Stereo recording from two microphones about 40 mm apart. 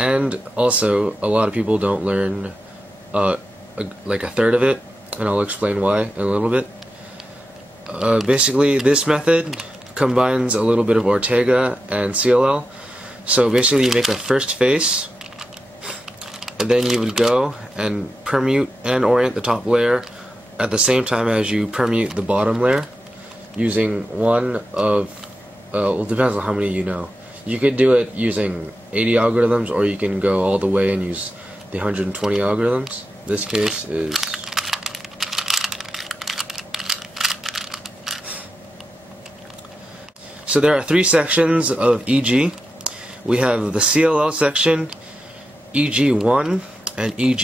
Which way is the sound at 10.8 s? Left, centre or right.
Right.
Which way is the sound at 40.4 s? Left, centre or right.
Right.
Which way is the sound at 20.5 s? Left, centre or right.
Right.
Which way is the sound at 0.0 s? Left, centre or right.
Right.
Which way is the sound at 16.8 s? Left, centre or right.
Centre.